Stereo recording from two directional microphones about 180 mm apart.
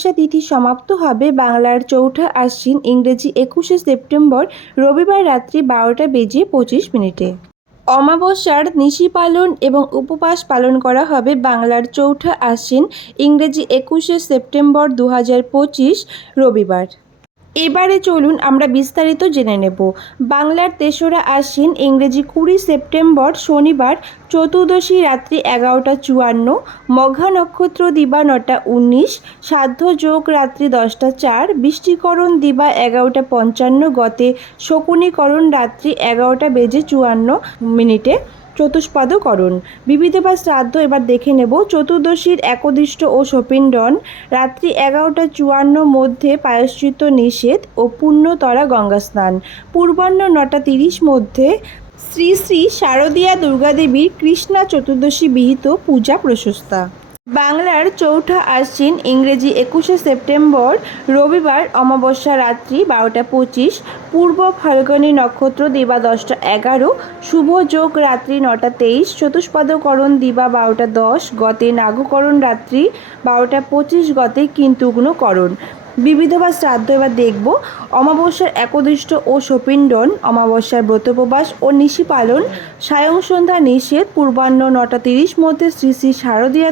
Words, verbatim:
তিথি সমাপ্ত হবে বাংলার চৌঠা আশ্বিন, ইংরেজি একুশে সেপ্টেম্বর রবিবার রাত্রি বারোটা বেজে পঁচিশ মিনিটে। অমাবস্যার নিশি পালন এবং উপবাস পালন করা হবে বাংলার চৌঠা আশ্বিন, ইংরেজি একুশে সেপ্টেম্বর দু হাজার পঁচিশ রবিবার। এবারে চলুন আমরা বিস্তারিত জেনে নেব। বাংলার তেসরা আশ্বিন, ইংরেজি কুড়ি সেপ্টেম্বর শনিবার চতুর্দশী রাত্রি এগারোটা চুয়ান্ন, মঘা নক্ষত্র দিবা নটা উনিশ, সাধ্য যোগ রাত্রি দশটা চার, বৃষ্টিকরণ দিবা এগারোটা পঞ্চান্ন, গতে শকুনীকরণ রাত্রি এগারোটা বেজে চুয়ান্ন মিনিটে, চতুষ্পাদকরণ। বিবিধ বা শ্রাদ্ধ এবার দেখে নেব। চতুর্দশীর একদিষ্ট ও সপিণ্ডন রাত্রি এগারোটা চুয়ান্ন মধ্যে প্রায়শ্চিত্ত নিষেধ ও পুণ্যতরা গঙ্গা স্নান। পূর্বাহ্ন নটা তিরিশ মধ্যে শ্রী শ্রী শারদীয়া দুর্গাদেবীর কৃষ্ণা চতুর্দশী বিহিত পূজা প্রশস্তা। বাংলার চৌঠা আশ্বিন, ইংরেজি একুশে সেপ্টেম্বর রবিবার অমাবস্যা রাত্রি বারোটা পঁচিশ, পূর্ব ফাল্গুনী নক্ষত্র দিবা দশটা এগারো, শুভ যোগ রাত্রি নটা তেইশ, চতুষ্পাদকরণ দিবা বারোটা দশ, গতে নাগকরণ রাত্রি বারোটা পঁচিশ, গতে কিন্তুগ্নকরণ। বিবিধ বা শ্রাদ্ধ এবার দেখব। অমাবস্যার একদিষ্ট ও সপিণ্ডন, অমাবস্যার ব্রতোপবাস ও নিশি পালন, সায়ং সন্ধ্যা নিষেধ, পূর্বাহ্ন নটা তিরিশ মধ্যে শ্রী শ্রী শারদীয়া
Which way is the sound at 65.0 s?
35° right (ahead or behind).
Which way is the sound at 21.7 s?
40° right (ahead or behind).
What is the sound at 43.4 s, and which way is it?
A woman's voice, 40° right (ahead or behind).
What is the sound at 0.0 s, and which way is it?
Speech, 35° right (ahead or behind).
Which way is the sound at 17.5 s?
40° right (ahead or behind).